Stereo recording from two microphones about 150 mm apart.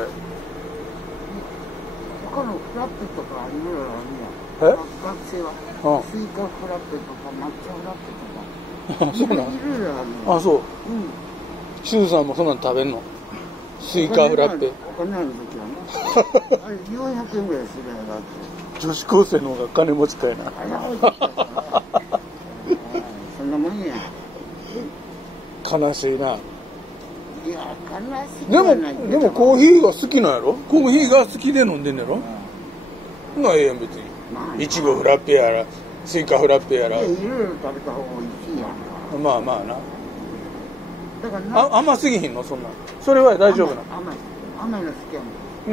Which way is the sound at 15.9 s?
30° right (ahead or behind).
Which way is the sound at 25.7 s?
35° right (ahead or behind).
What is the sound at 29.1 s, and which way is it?
Speech, 30° right (ahead or behind).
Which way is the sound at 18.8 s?
25° right (ahead or behind).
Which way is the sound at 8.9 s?
35° right (ahead or behind).